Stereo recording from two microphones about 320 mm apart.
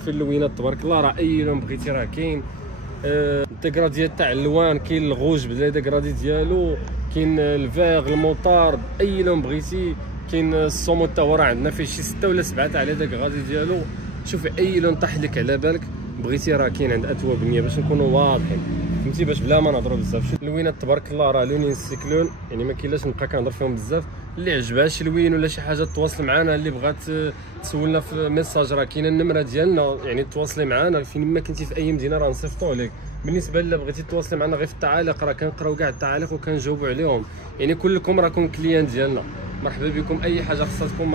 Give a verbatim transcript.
في اللوينات تبارك الله راه اي لون بغيتي راه كاين. الديكراديات تاع اللوان كاين الغوج بلا ديكرادي ديالو، كاين الفيغ الموطارد، اي لون بغيتي كاين. الصومو حتى هو راه عندنا فيه شي ستة ولا سبعة تاع لي ديكرادي ديالو. شوفي اي لون طاح لك على بالك بغيتي راه كاين عند اتوا بنيه باش نكونوا واضحين فهمتي، باش بلا ما نهضروا بزاف. اللوينات تبارك الله راه لونين سيكلون، يعني ما كاينلاش نبقى كنهضر فيهم بزاف. اللي عجبها شي لوين ولا شي حاجه تواصل معنا، اللي بغات تسولنا في ميساج راه كاينه النمره ديالنا، يعني تواصلي معنا فين ما كنتي في اي مدينه راه نصيفطوا لك. بالنسبه الا بغيتي تواصلي معنا غير في التعاليق راه كنقراو كاع التعاليق وكنجاوبوا عليهم، يعني كلكم راكم كليان ديالنا. مرحبا بكم، اي حاجه خصاتكم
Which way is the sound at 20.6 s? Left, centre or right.
Right.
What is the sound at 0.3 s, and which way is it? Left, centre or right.
Speech, centre.